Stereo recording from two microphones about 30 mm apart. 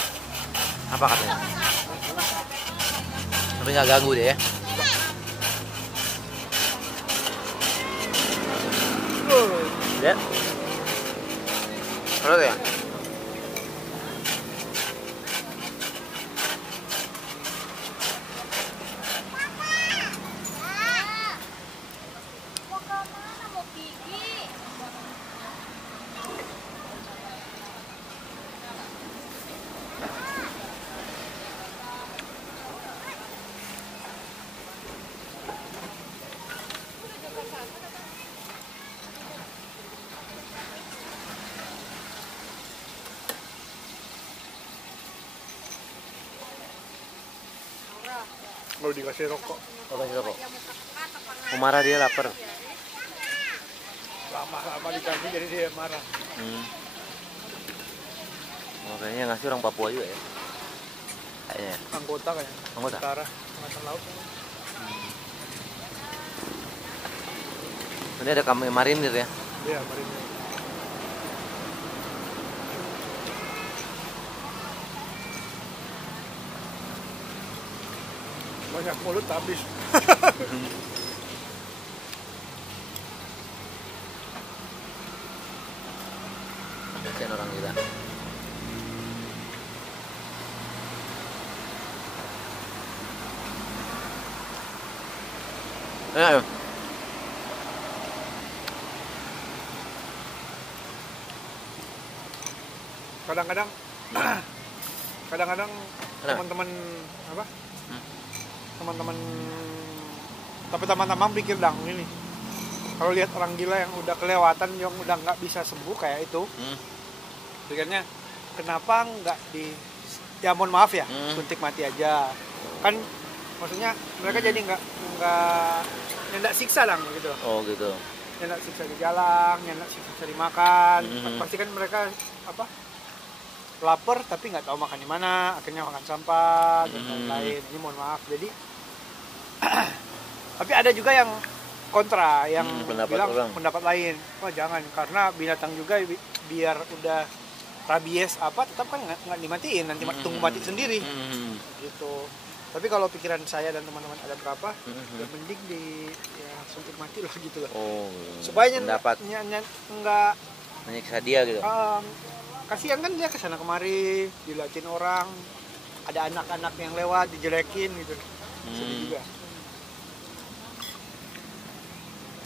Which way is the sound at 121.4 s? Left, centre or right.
Centre.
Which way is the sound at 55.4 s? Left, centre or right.
Left.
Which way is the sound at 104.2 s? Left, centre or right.
Right.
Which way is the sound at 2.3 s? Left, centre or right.
Centre.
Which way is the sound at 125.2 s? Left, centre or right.
Right.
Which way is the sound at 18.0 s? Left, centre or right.
Centre.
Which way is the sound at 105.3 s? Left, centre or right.
Right.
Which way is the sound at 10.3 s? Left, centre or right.
Left.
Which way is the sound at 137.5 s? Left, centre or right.
Right.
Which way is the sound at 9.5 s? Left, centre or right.
Centre.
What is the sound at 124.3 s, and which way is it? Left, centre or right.
Speech, right.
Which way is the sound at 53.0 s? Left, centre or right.
Centre.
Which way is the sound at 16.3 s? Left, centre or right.
Centre.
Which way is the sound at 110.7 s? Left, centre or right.
Right.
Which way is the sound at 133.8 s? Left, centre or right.
Centre.